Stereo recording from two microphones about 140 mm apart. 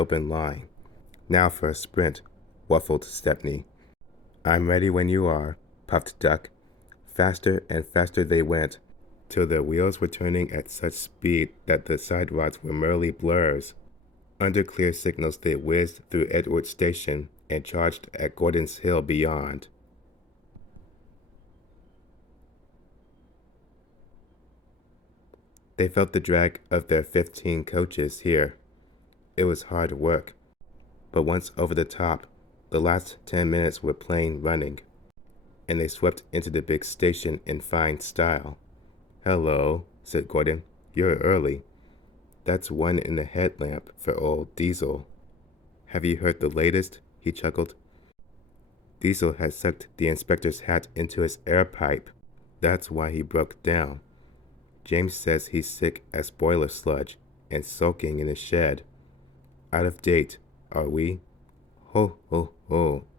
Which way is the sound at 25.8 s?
55° left (ahead or behind).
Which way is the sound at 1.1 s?
55° left (ahead or behind).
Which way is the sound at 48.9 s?
55° left (ahead or behind).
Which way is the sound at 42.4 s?
50° left (ahead or behind).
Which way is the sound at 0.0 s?
40° left (ahead or behind).